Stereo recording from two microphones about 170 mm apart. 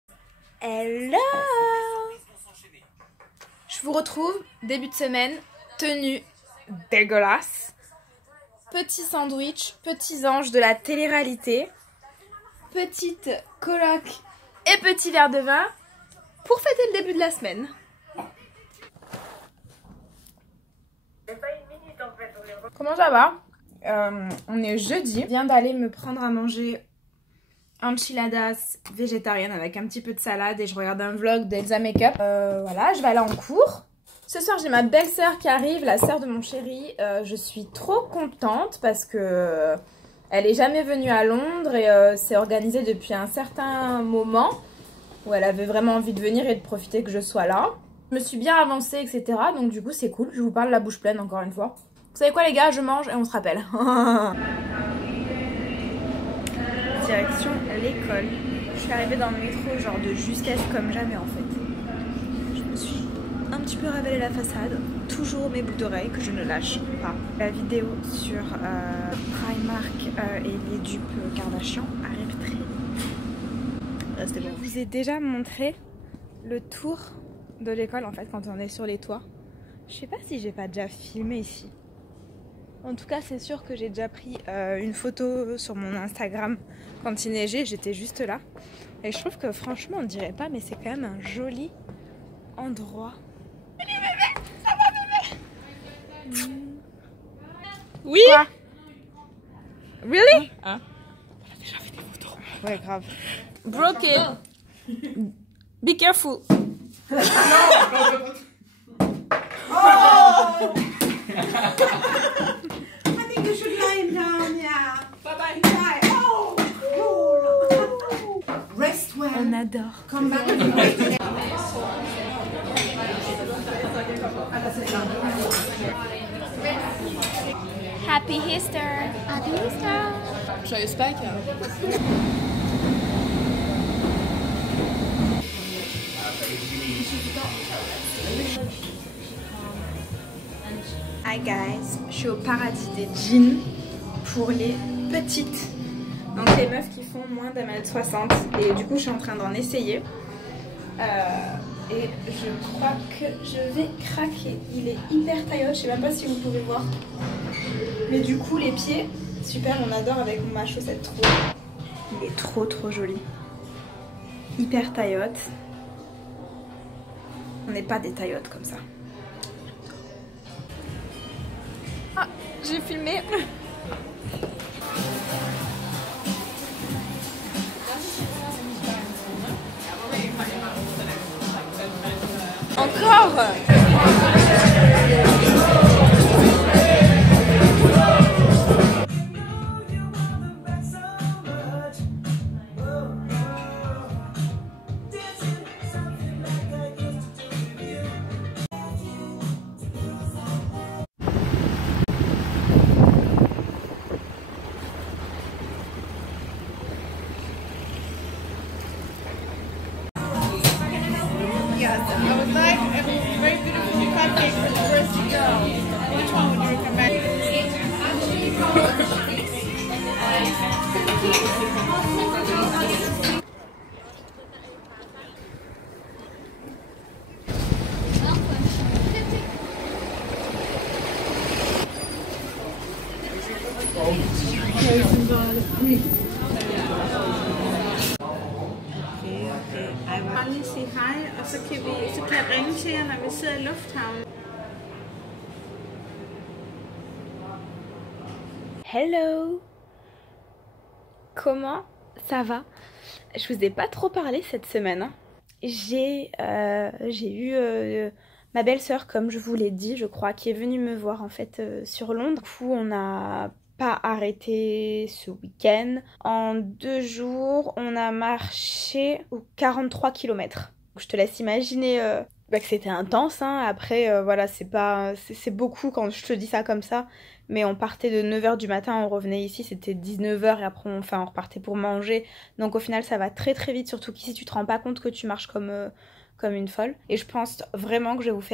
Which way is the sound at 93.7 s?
45° right (ahead or behind).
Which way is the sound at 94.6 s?
55° right (ahead or behind).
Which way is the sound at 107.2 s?
45° left (ahead or behind).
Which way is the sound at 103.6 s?
20° right (ahead or behind).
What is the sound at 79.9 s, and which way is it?
A woman's voice, 10° left (ahead or behind).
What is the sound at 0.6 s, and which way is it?
Child singing, centre (ahead or behind).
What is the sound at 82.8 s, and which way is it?
Speech, centre (ahead or behind).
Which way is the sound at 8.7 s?
25° left (ahead or behind).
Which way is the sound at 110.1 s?
40° left (ahead or behind).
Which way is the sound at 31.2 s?
Centre (ahead or behind).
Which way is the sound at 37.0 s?
5° right (ahead or behind).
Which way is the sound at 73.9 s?
10° right (ahead or behind).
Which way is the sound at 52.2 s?
Centre (ahead or behind).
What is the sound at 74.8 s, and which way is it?
A woman's voice, 5° left (ahead or behind).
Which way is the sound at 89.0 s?
5° right (ahead or behind).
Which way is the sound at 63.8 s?
5° right (ahead or behind).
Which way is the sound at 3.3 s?
Centre (ahead or behind).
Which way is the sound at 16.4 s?
5° right (ahead or behind).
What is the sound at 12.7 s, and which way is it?
A woman's voice, 35° left (ahead or behind).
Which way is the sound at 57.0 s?
5° right (ahead or behind).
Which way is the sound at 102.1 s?
45° right (ahead or behind).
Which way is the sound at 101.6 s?
35° right (ahead or behind).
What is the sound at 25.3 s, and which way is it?
Speech, 20° left (ahead or behind).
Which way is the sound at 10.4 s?
15° right (ahead or behind).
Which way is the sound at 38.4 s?
5° right (ahead or behind).